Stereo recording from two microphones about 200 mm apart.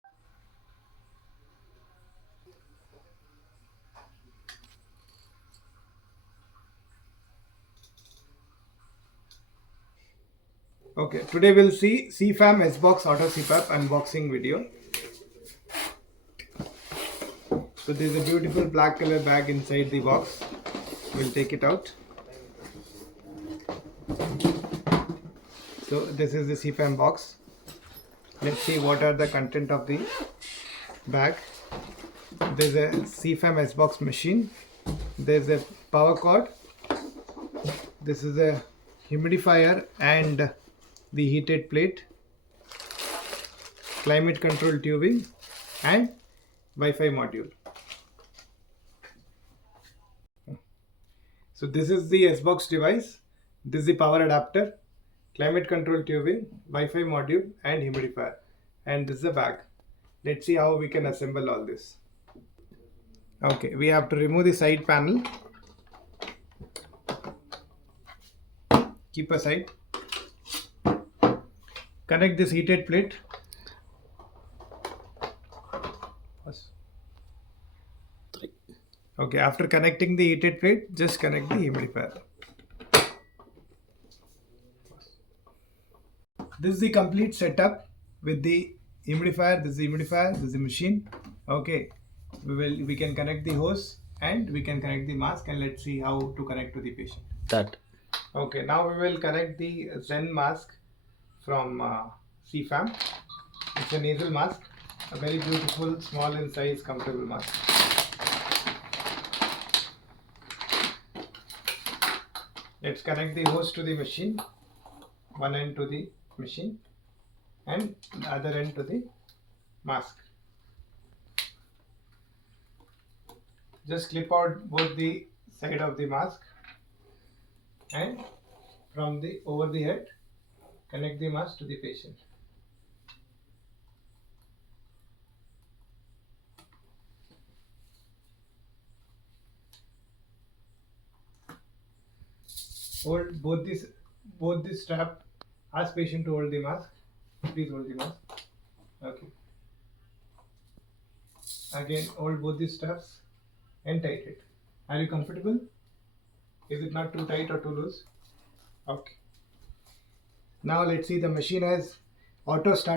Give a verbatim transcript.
Okay, today we'll see C FAM S-Box Auto C PAP unboxing video. So there's a beautiful black color bag inside the box. We'll take it out. So this is the C FAM box. Let's see what are the content of the bag. There's a C FAM S-Box machine. There's a power cord. This is a humidifier and the heated plate, climate control tubing and Wi-Fi module. So this is the S-Box device. This is the power adapter, climate control tubing, Wi-Fi module and humidifier, and this is the bag. Let's see how we can assemble all this. Okay, we have to remove the side panel. Keep aside. Connect this heated plate. Okay, after connecting the heated plate, just connect the humidifier. This is the complete setup with the humidifier. This is the humidifier. This is the machine. Okay, we will we can connect the hose and we can connect the mask, and let's see how to connect to the patient. That. Okay, now we will connect the Zen mask from uh, C FAM. It's a nasal mask, a very beautiful, small in size, comfortable mask. Let's connect the hose to the machine, one end to the machine and the other end to the mask. Just clip out both the side of the mask and from the over the head, connect the mask to the patient. Hold both this both the strap. Ask patient to hold the mask. Please hold the mask. Okay. Again, hold both the straps and tighten it. Are you comfortable? Is it not too tight or too loose? Okay. Now let's see, the machine has auto start.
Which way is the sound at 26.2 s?
60° left (ahead or behind).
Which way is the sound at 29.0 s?
55° left (ahead or behind).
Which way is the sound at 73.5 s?
15° right (ahead or behind).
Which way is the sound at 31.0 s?
55° left (ahead or behind).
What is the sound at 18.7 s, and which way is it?
Speech, 60° left (ahead or behind).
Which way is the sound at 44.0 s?
60° left (ahead or behind).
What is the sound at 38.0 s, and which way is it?
Speech, 60° left (ahead or behind).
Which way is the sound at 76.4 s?
60° left (ahead or behind).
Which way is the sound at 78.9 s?
50° left (ahead or behind).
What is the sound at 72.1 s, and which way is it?
Speech, 50° left (ahead or behind).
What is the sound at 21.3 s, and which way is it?
Speech, 60° left (ahead or behind).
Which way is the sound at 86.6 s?
50° left (ahead or behind).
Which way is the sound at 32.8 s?
60° left (ahead or behind).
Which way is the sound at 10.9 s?
60° left (ahead or behind).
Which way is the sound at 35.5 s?
60° left (ahead or behind).